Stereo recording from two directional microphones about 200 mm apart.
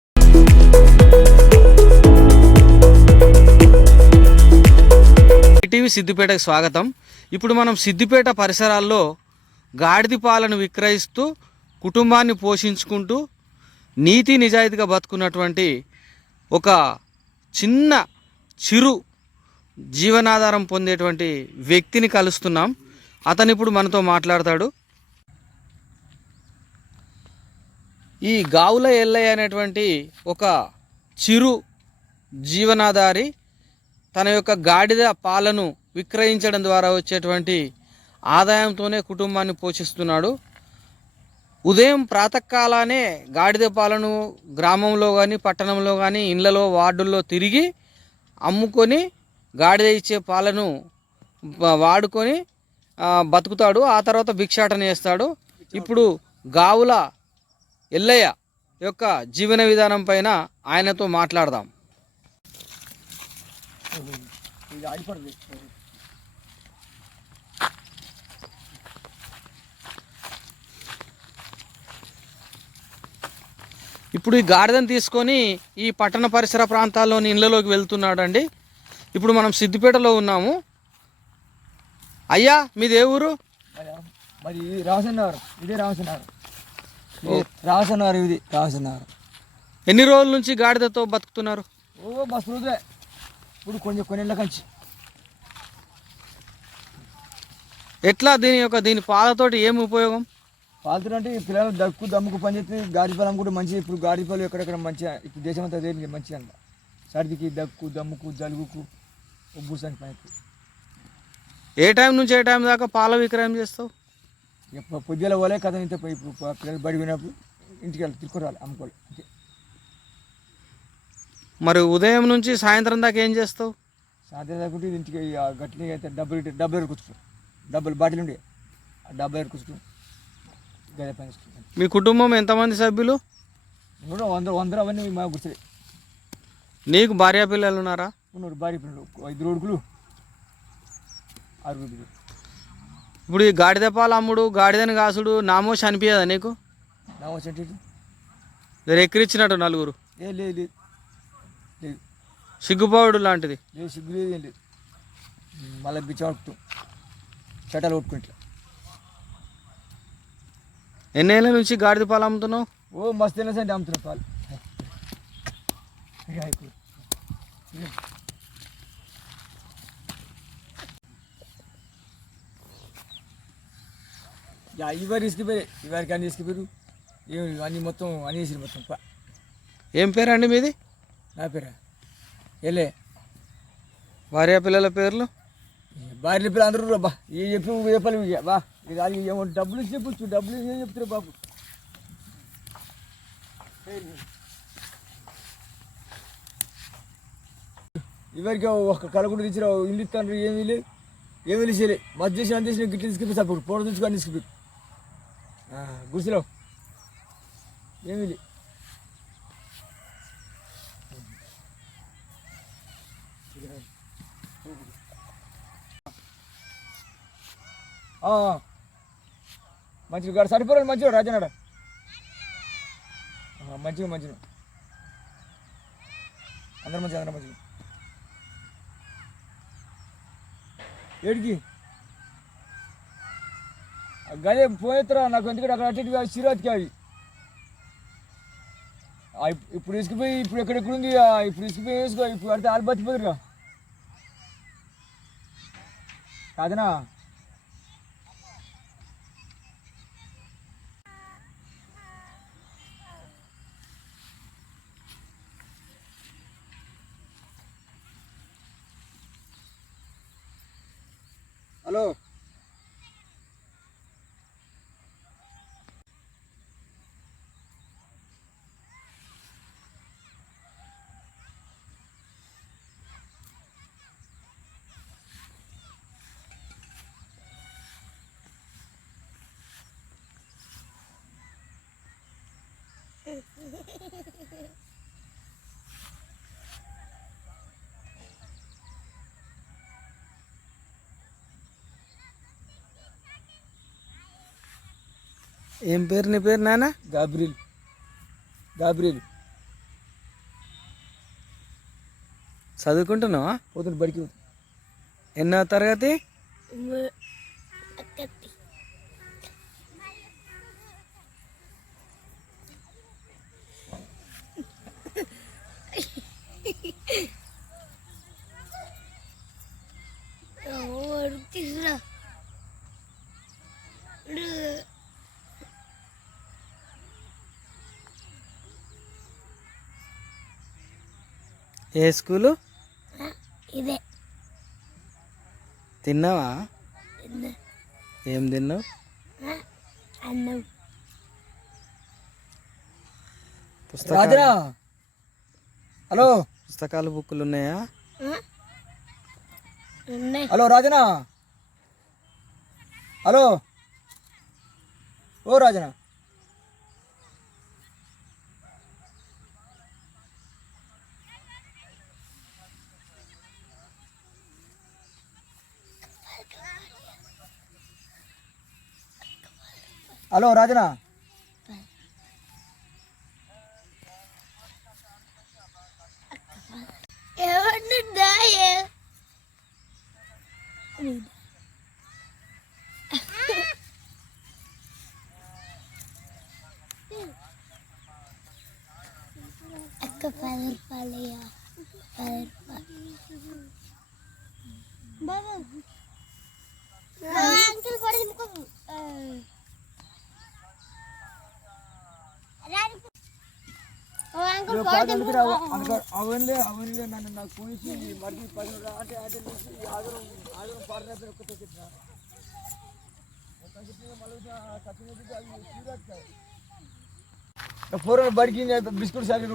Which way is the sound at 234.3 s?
25° left (ahead or behind).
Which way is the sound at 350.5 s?
25° right (ahead or behind).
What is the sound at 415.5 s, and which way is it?
Speech, 5° left (ahead or behind).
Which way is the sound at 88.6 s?
20° right (ahead or behind).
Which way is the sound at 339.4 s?
5° left (ahead or behind).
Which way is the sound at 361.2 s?
55° left (ahead or behind).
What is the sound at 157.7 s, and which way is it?
Speech, 5° right (ahead or behind).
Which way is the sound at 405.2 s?
15° left (ahead or behind).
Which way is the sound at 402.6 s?
5° left (ahead or behind).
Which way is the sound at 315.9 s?
60° right (ahead or behind).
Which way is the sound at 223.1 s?
60° left (ahead or behind).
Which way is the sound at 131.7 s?
5° right (ahead or behind).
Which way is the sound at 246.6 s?
15° right (ahead or behind).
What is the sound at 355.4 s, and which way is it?
Speech, 5° right (ahead or behind).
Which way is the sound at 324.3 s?
50° right (ahead or behind).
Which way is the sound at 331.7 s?
10° right (ahead or behind).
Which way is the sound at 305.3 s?
10° right (ahead or behind).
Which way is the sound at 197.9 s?
5° right (ahead or behind).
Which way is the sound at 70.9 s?
5° left (ahead or behind).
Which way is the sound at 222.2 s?
35° left (ahead or behind).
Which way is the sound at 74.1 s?
5° right (ahead or behind).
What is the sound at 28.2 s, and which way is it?
Speech, centre (ahead or behind).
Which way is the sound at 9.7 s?
Centre (ahead or behind).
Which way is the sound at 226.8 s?
10° left (ahead or behind).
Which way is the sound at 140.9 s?
30° right (ahead or behind).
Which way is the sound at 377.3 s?
15° right (ahead or behind).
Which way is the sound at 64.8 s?
5° left (ahead or behind).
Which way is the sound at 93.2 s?
5° left (ahead or behind).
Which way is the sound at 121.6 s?
5° right (ahead or behind).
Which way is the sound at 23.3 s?
Centre (ahead or behind).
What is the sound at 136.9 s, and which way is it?
A man's voice, centre (ahead or behind).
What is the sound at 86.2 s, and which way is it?
Walk, 5° left (ahead or behind).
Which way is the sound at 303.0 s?
10° right (ahead or behind).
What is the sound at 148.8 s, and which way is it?
Speech, 5° right (ahead or behind).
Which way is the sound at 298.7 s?
25° right (ahead or behind).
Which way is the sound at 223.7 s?
Centre (ahead or behind).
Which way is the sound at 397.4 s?
10° left (ahead or behind).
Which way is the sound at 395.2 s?
30° left (ahead or behind).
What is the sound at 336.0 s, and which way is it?
Speech, 10° right (ahead or behind).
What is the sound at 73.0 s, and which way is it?
Walk, 10° left (ahead or behind).